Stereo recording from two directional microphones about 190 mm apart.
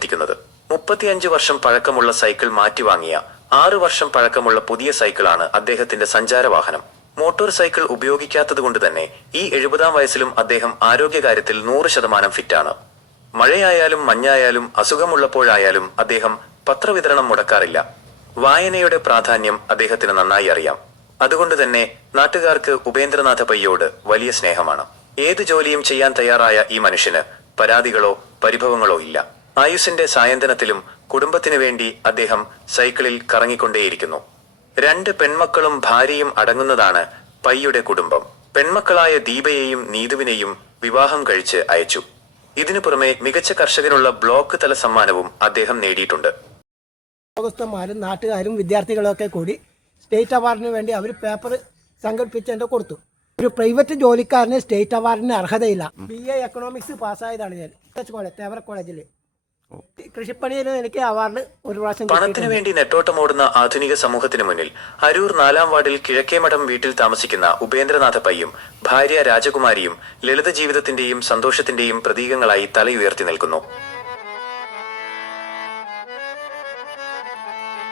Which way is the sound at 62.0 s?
35° left (ahead or behind).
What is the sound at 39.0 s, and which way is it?
Speech, 35° left (ahead or behind).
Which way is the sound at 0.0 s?
30° left (ahead or behind).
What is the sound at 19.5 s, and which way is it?
A man's voice, 30° left (ahead or behind).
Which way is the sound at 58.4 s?
Centre (ahead or behind).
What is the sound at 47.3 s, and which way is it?
Speech, centre (ahead or behind).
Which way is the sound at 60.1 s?
Centre (ahead or behind).